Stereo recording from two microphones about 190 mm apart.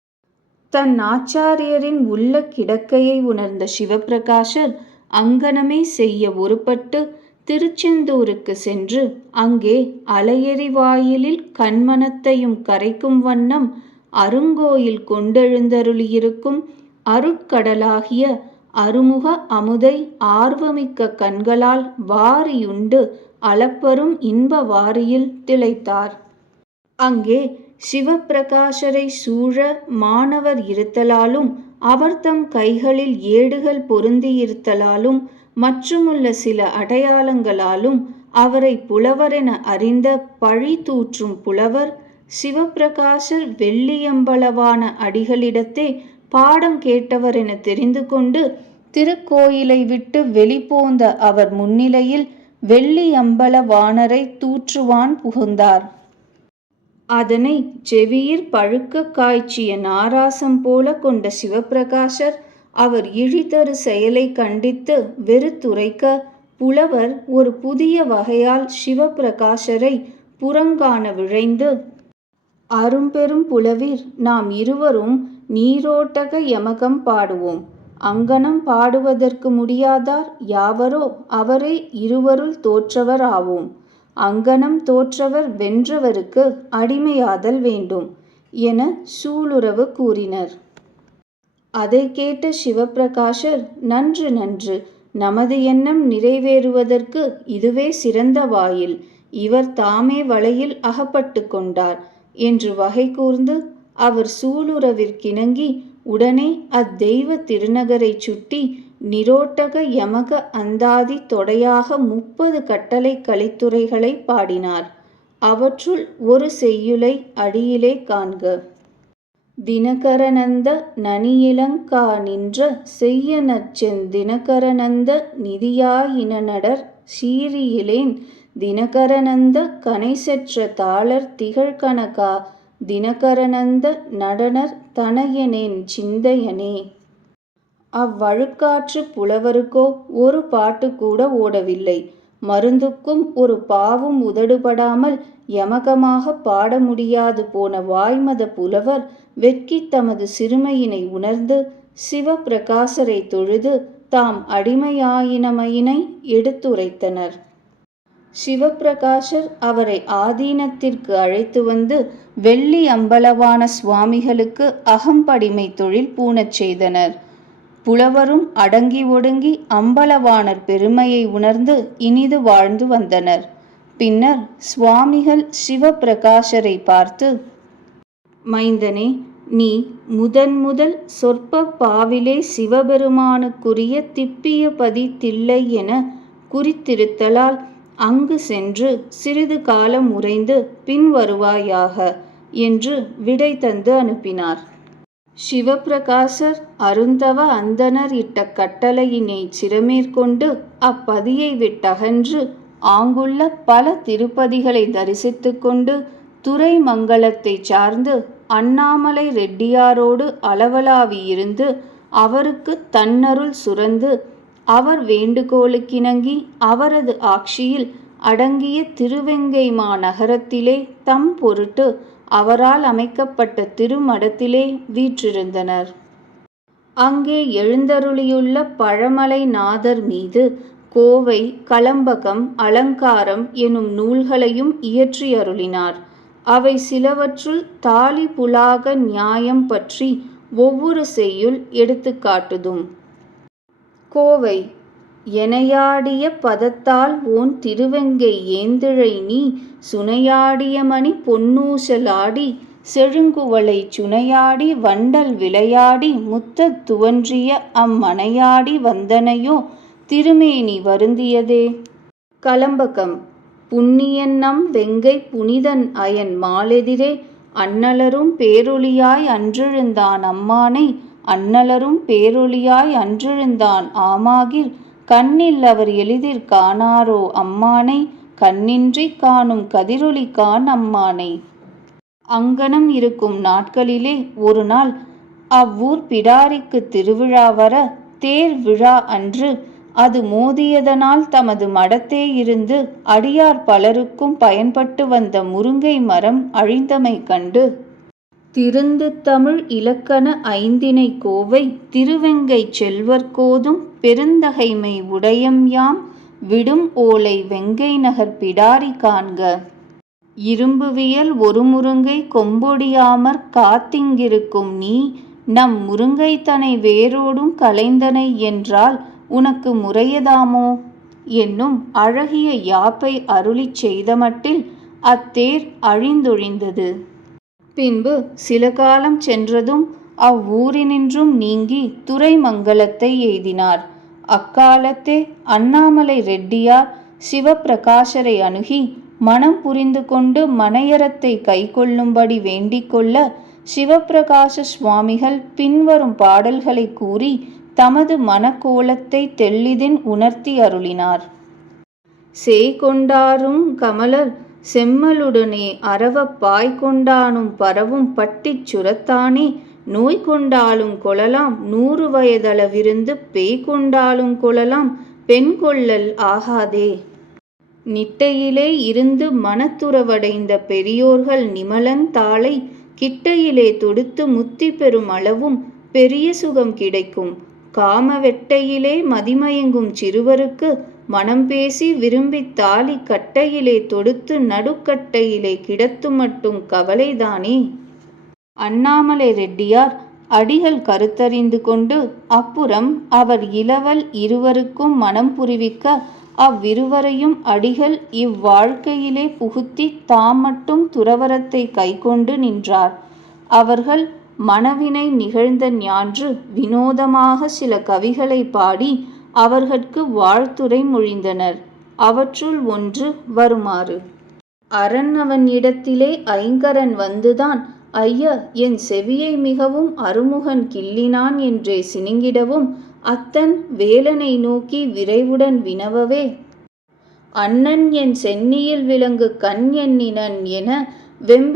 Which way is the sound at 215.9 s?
35° right (ahead or behind).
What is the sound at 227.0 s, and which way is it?
A woman's voice, 30° right (ahead or behind).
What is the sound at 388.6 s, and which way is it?
A woman's voice, 30° right (ahead or behind).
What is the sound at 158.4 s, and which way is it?
A woman's voice, 30° right (ahead or behind).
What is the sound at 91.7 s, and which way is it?
A woman's voice, 25° right (ahead or behind).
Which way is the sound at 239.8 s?
30° right (ahead or behind).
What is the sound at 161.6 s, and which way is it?
A woman's voice, 45° right (ahead or behind).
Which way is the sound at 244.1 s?
20° right (ahead or behind).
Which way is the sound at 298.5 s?
15° right (ahead or behind).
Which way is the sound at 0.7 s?
10° right (ahead or behind).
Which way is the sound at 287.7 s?
35° right (ahead or behind).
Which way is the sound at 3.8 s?
40° right (ahead or behind).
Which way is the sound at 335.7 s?
35° right (ahead or behind).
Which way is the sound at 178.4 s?
30° right (ahead or behind).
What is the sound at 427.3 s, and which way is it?
A woman's voice, 25° right (ahead or behind).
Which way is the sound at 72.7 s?
25° right (ahead or behind).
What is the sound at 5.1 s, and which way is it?
A woman's voice, 45° right (ahead or behind).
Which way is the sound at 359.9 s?
35° right (ahead or behind).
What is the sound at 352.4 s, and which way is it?
A woman's voice, 30° right (ahead or behind).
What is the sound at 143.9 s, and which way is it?
A woman's voice, 30° right (ahead or behind).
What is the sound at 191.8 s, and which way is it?
A woman's voice, 30° right (ahead or behind).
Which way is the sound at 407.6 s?
25° right (ahead or behind).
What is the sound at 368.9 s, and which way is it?
A woman's voice, 30° right (ahead or behind).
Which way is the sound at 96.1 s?
30° right (ahead or behind).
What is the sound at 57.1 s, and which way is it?
A woman's voice, 35° right (ahead or behind).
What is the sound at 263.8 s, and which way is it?
A woman's voice, 25° right (ahead or behind).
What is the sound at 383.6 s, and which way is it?
A woman's voice, 35° right (ahead or behind).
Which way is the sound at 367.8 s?
25° right (ahead or behind).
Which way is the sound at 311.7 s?
30° right (ahead or behind).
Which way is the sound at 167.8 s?
45° right (ahead or behind).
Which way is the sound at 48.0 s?
35° right (ahead or behind).